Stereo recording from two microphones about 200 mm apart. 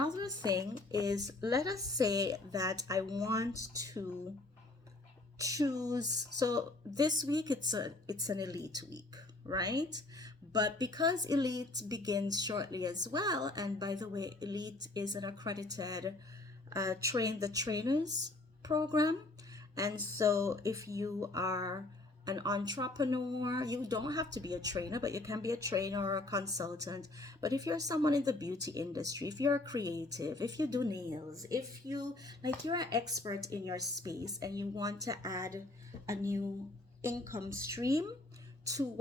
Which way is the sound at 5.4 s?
15° right (ahead or behind).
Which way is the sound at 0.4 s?
20° right (ahead or behind).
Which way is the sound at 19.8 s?
15° right (ahead or behind).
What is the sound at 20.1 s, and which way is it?
Speech, 15° right (ahead or behind).